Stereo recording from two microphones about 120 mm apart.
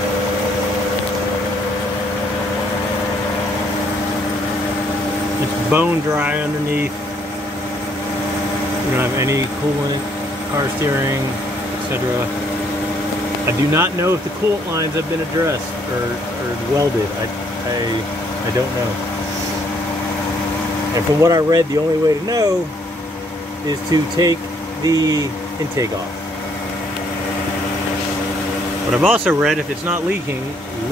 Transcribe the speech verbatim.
It's bone dry underneath. We don't have any coolant, car steering, et cetera. I do not know if the coolant lines have been addressed or, or welded. I, I, I don't know. And from what I read, the only way to know is to take the intake off. But I've also read if it's not leaking,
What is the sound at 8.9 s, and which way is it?
Speech, 25° right (ahead or behind).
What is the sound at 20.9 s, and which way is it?
Speech, 25° right (ahead or behind).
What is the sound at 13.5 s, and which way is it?
Speech, 20° right (ahead or behind).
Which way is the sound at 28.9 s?
10° right (ahead or behind).